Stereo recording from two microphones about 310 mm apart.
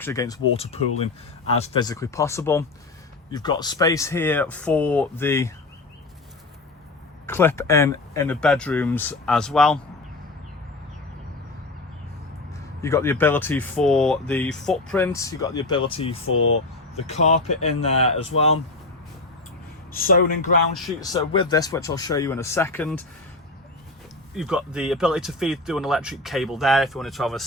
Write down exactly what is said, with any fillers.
against water pooling as physically possible. You've got space here for the clip in in the bedrooms as well. You've got the ability for the footprints, you've got the ability for the carpet in there as well. Sewn in ground sheets. So with this, which I'll show you in a second, you've got the ability to feed through an electric cable there if you wanted to have a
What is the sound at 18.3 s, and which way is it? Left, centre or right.
Speech, left.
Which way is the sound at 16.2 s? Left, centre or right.
Left.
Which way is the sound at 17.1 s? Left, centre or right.
Left.